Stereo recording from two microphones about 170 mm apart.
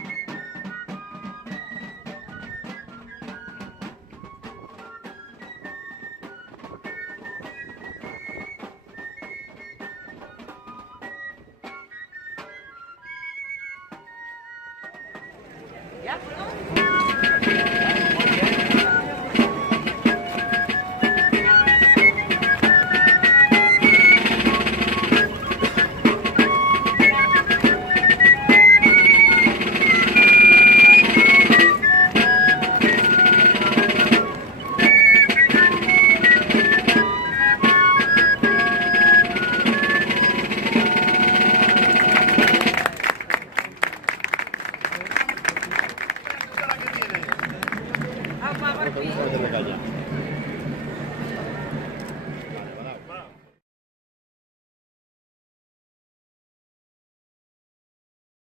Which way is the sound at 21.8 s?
50° right (ahead or behind).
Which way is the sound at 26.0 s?
55° right (ahead or behind).